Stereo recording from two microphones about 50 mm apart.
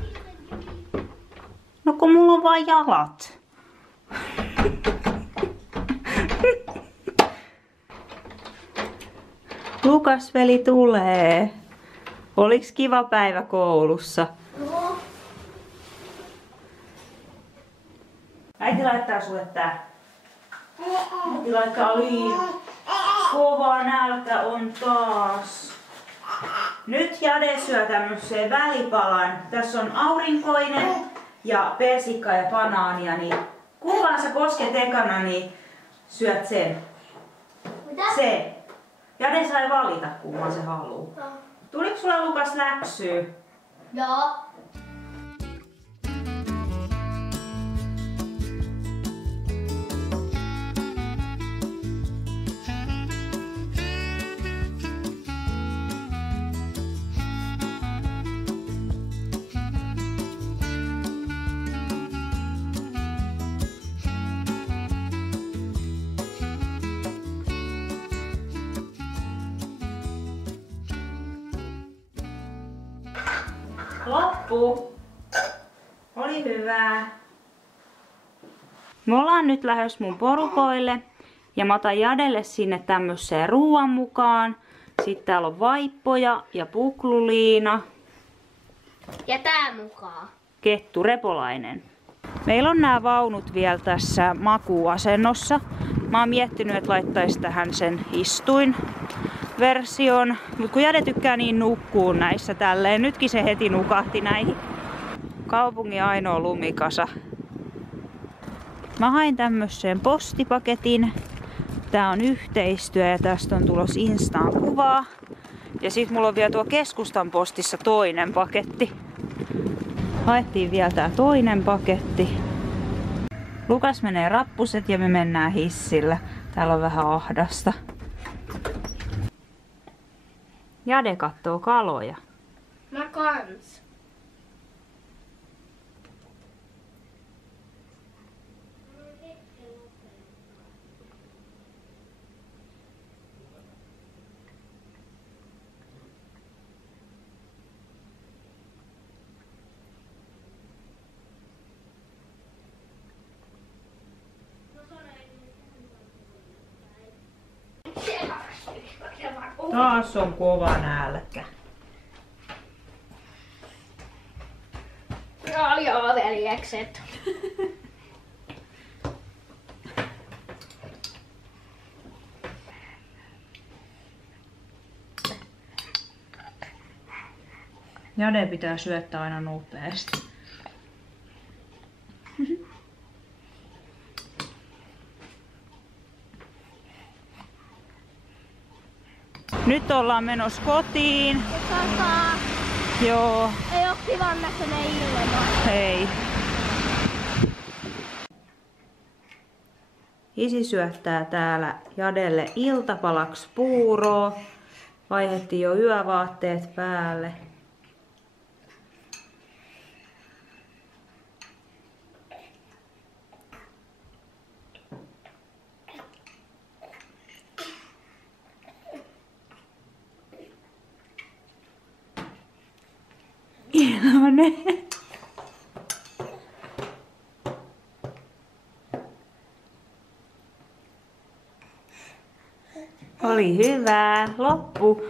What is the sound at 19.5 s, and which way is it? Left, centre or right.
Speech, centre.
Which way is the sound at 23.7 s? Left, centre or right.
Centre.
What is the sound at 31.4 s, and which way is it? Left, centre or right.
A woman's voice, left.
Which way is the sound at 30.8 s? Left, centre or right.
Centre.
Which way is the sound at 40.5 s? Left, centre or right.
Centre.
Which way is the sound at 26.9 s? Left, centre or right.
Left.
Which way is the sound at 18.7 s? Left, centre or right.
Centre.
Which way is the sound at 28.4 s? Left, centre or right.
Left.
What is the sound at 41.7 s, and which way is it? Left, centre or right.
A woman's voice, left.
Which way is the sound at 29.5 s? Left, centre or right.
Centre.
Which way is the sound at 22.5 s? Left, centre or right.
Centre.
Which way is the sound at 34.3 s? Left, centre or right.
Left.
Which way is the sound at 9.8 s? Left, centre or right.
Centre.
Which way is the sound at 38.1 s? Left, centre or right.
Left.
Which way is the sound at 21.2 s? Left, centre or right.
Centre.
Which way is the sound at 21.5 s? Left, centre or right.
Centre.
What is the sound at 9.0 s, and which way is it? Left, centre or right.
Mechanisms, centre.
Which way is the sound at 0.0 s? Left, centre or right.
Centre.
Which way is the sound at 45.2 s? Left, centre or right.
Centre.